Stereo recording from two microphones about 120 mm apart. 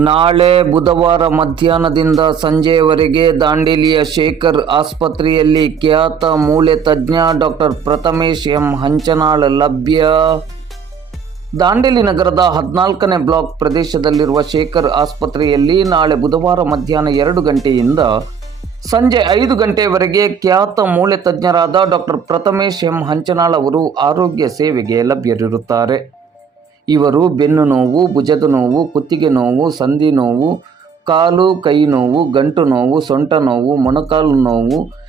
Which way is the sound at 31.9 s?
25° right (ahead or behind).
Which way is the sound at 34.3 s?
30° right (ahead or behind).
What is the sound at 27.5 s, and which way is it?
Speech, 20° right (ahead or behind).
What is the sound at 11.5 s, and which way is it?
Speech, 35° right (ahead or behind).